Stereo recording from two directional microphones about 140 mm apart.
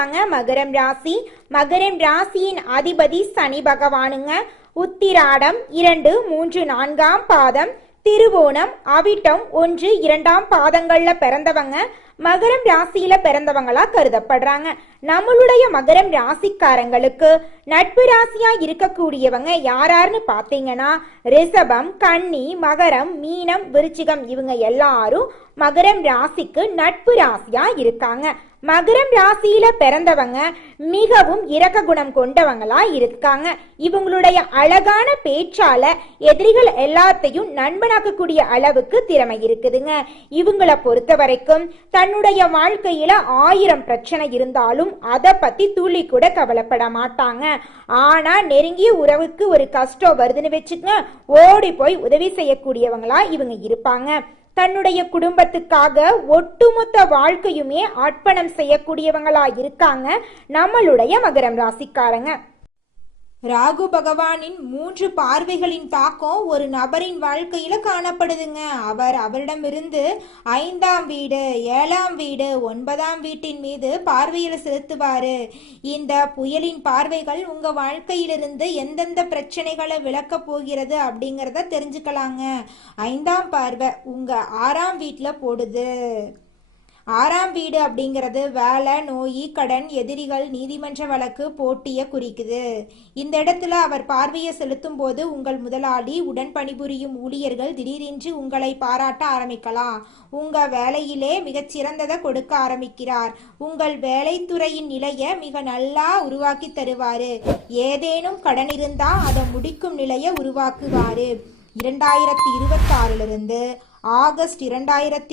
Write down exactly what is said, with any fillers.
மகரம் ராசி. மகரம் ராசியின் அதிபதி சனி பகவானுங்க. உத்திராடம் இரண்டு மூன்று நான்காம் பாதம், திருவோணம் அவிட்டம் ஒன்று இரண்டாம் பாதங்கள்ல பிறந்தவங்க மகரம் ராசியில பிறந்தவங்களா கருதப்படுறாங்க. நம்மளுடைய மகரம் ராசிக்காரங்களுக்கு நட்பு ராசியா இருக்கக்கூடியவங்க யாராருன்னு பாத்தீங்கன்னா ரிஷபம், கன்னி, மகரம், மீனம், விருச்சிகம் இவங்க எல்லாரும் மகரம் ராசிக்கு நட்பு ராசியா இருக்காங்க. மகரம் ராசியில பிறந்தவங்க மிகவும் இரக்க குணம் கொண்டவங்களா இருக்காங்க. இவங்களுடைய அழகான பேச்சால எதிரிகள் எல்லாத்தையும் நண்பனாக்கக்கூடிய அளவுக்கு திறமை இருக்குதுங்க. இவங்களை பொறுத்த வரைக்கும் தன்னுடைய வாழ்க்கையில ஆயிரம் பிரச்சனை இருந்தாலும் அதை பத்தி துளி கூட கவலைப்பட மாட்டாங்க. ஆனா நெருங்கிய உறவுக்கு ஒரு கஷ்டம் வருதுன்னு வச்சுக்க ஓடி போய் உதவி செய்யக்கூடியவங்களா இவங்க இருப்பாங்க. தன்னுடைய குடும்பத்துக்காக ஒட்டுமொத்த வாழ்க்கையுமே அர்ப்பணம் செய்யக்கூடியவங்களா இருக்காங்க நம்மளுடைய மகரம் ராசிக்காரங்க. ராகு பகவானின் மூன்று பார்வைகளின் தாக்கம் ஒரு நபரின் வாழ்க்கையில காணப்படுதுங்க. அவர் அவரிடமிருந்து ஐந்தாம் வீடு, ஏழாம் வீடு, ஒன்பதாம் வீட்டின் மீது பார்வையில செலுத்துவாரு. இந்த புயலின் பார்வைகள் உங்க வாழ்க்கையிலிருந்து எந்தெந்த பிரச்சனைகளை விளக்க போகிறது அப்படிங்கிறத தெரிஞ்சுக்கலாங்க. ஐந்தாம் பார்வை உங்க ஆறாம் வீட்டுல போடுது. ஆறாம் வீடு அப்படிங்கிறது வேலை, நோய், கடன், எதிரிகள், நீதிமன்ற வழக்கு, போட்டியை குறிக்குது. இந்த இடத்துல அவர் பார்வையை செலுத்தும் போது உங்கள் முதலாளி, உடன் பணிபுரியும் ஊழியர்கள் திடீரென்று உங்களை பாராட்ட ஆரம்பிக்கலாம். உங்க வேலையிலே மிகச்சிறந்ததை கொடுக்க ஆரம்பிக்கிறார். உங்கள் வேலைத்துறையின் நிலையை மிக நல்லா உருவாக்கி தருவாரு. ஏதேனும் கடன் இருந்தா அதை முடிக்கும் நிலையை உருவாக்குவாரு. இரண்டாயிரத்தி இருபத்தி ஆறுல இருந்து ஆகஸ்ட் இரண்டாயிரத்தி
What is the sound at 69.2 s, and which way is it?
A woman's voice, 45° left (ahead or behind).